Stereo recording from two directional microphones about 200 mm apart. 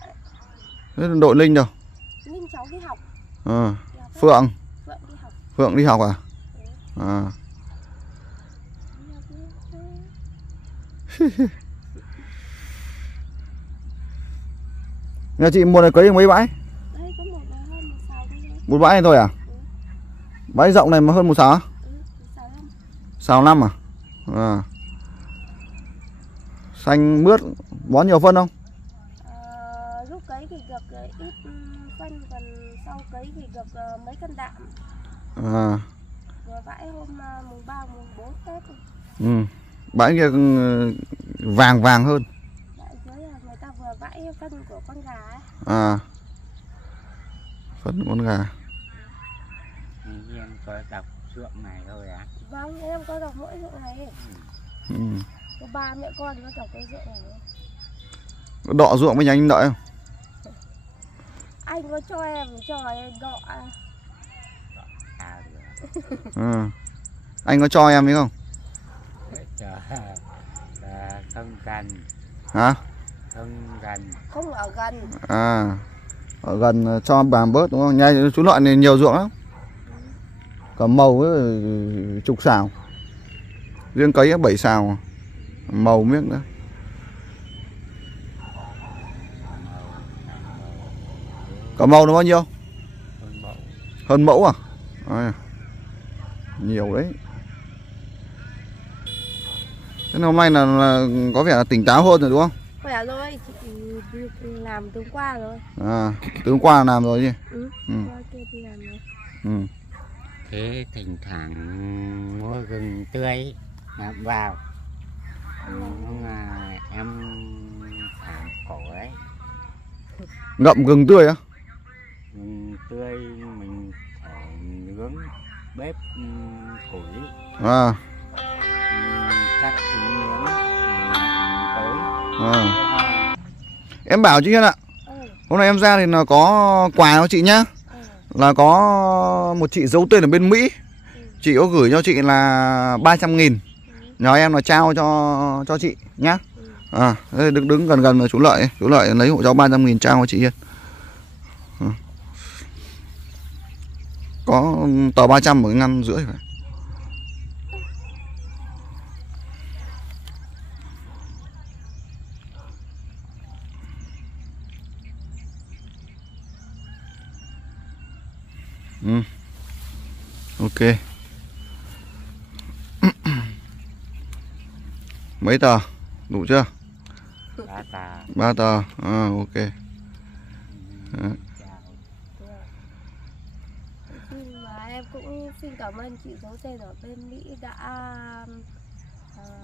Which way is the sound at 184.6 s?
15° left (ahead or behind).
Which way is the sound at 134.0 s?
5° left (ahead or behind).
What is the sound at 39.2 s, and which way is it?
Speech, 5° right (ahead or behind).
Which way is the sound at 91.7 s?
Centre (ahead or behind).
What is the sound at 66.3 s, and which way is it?
Speech, centre (ahead or behind).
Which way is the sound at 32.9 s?
10° left (ahead or behind).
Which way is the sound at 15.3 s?
15° left (ahead or behind).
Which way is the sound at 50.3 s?
15° right (ahead or behind).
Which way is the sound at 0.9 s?
Centre (ahead or behind).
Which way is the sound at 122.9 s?
15° right (ahead or behind).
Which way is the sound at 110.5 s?
55° right (ahead or behind).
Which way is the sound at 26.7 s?
5° left (ahead or behind).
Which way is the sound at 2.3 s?
10° left (ahead or behind).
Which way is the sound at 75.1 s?
5° left (ahead or behind).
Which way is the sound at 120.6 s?
5° left (ahead or behind).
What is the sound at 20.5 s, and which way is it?
Speech, 15° left (ahead or behind).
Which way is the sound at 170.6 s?
Centre (ahead or behind).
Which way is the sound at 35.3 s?
5° right (ahead or behind).